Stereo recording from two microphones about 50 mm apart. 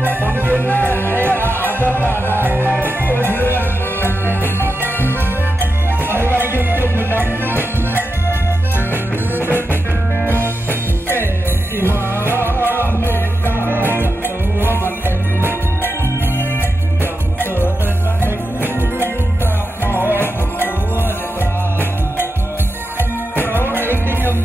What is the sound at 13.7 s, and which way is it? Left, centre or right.
Music, right.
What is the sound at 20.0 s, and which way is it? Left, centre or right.
Music, left.